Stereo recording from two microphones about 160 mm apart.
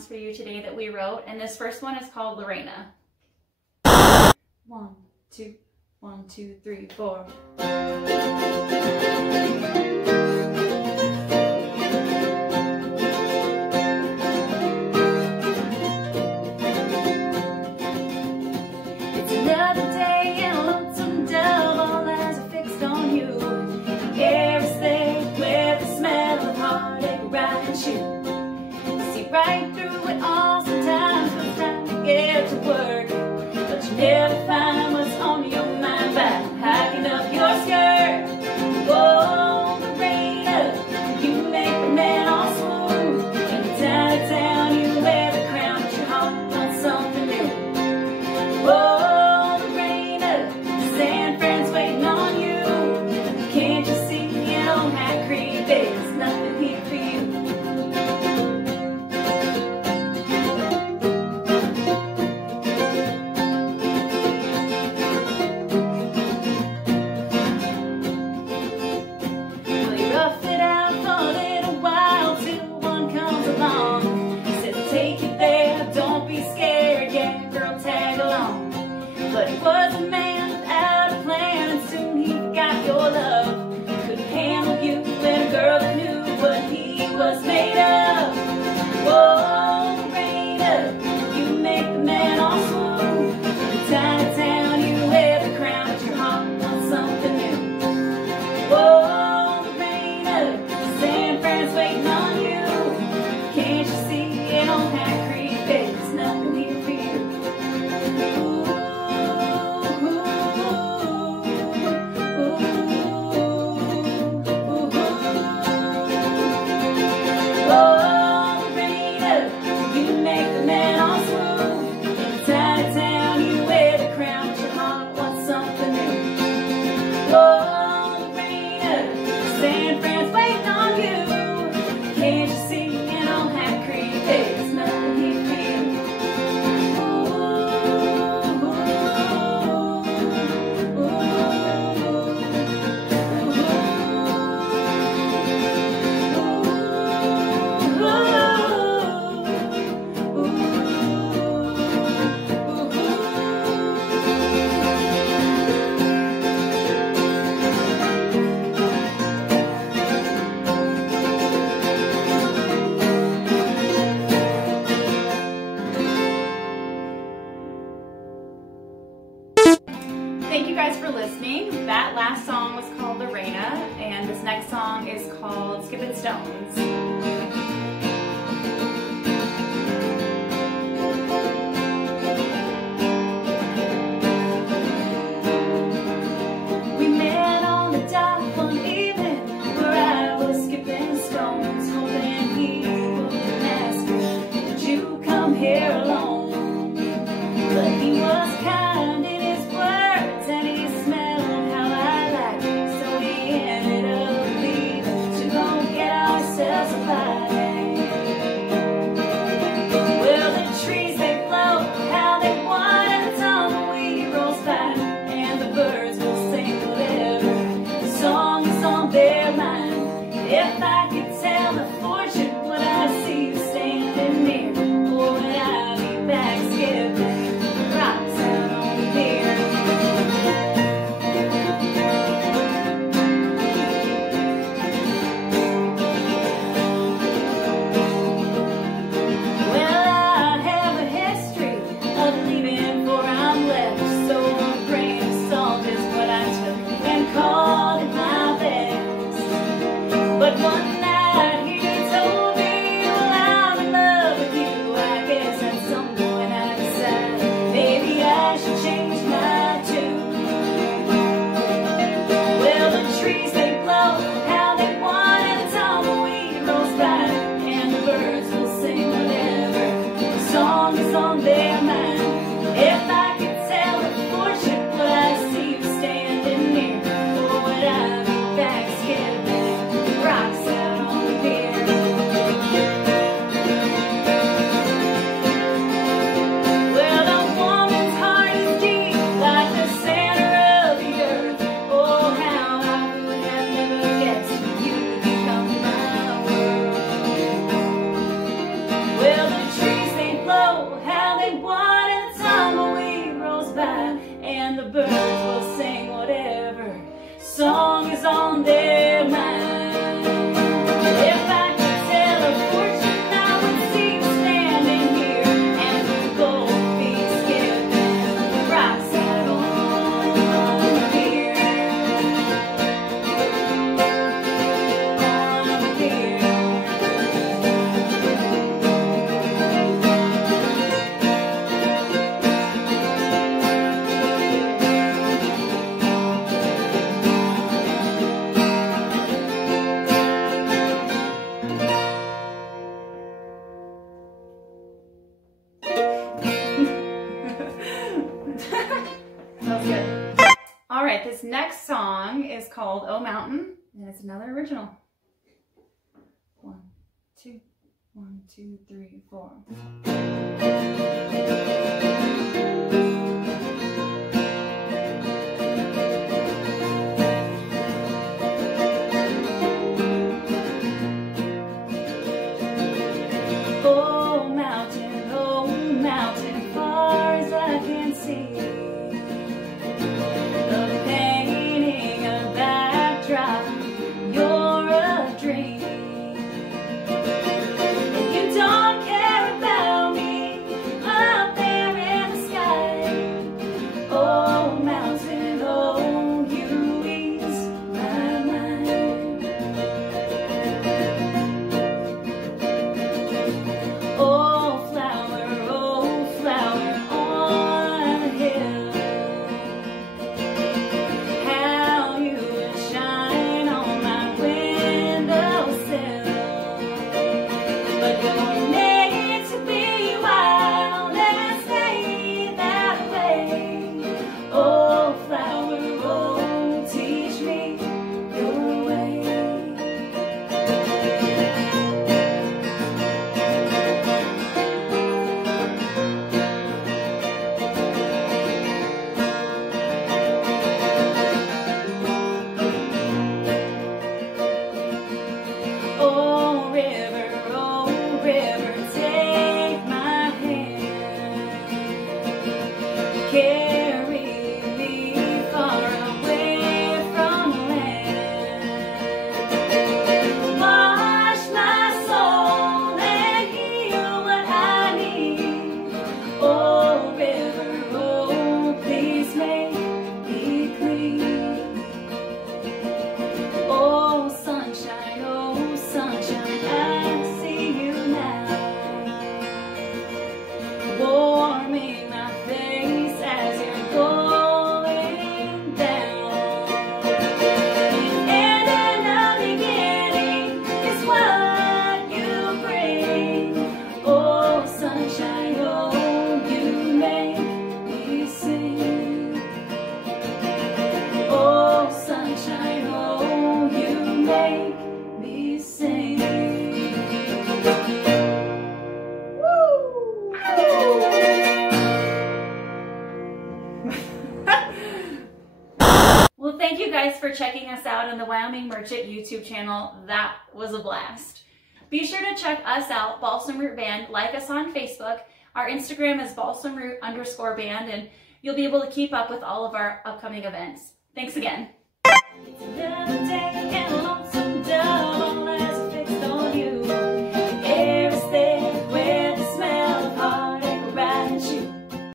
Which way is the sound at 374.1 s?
10° right (ahead or behind).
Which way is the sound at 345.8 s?
10° right (ahead or behind).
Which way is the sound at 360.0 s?
5° left (ahead or behind).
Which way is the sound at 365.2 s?
5° left (ahead or behind).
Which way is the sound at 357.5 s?
5° right (ahead or behind).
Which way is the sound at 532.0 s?
Centre (ahead or behind).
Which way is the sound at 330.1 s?
5° left (ahead or behind).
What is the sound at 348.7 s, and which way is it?
Music, 15° left (ahead or behind).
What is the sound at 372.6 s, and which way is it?
Music, 5° left (ahead or behind).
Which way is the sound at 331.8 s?
10° right (ahead or behind).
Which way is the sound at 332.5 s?
5° left (ahead or behind).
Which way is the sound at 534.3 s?
10° right (ahead or behind).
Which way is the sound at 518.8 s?
10° left (ahead or behind).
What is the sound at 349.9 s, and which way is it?
Music, 5° left (ahead or behind).